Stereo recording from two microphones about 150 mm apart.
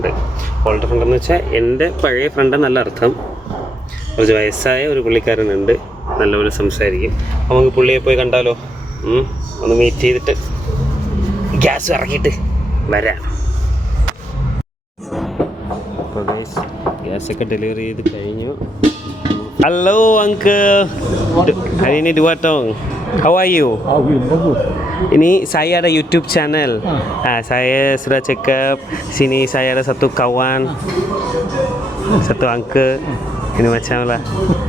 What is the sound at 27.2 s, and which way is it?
Speech, 70° left (ahead or behind).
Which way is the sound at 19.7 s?
60° left (ahead or behind).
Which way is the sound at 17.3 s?
60° left (ahead or behind).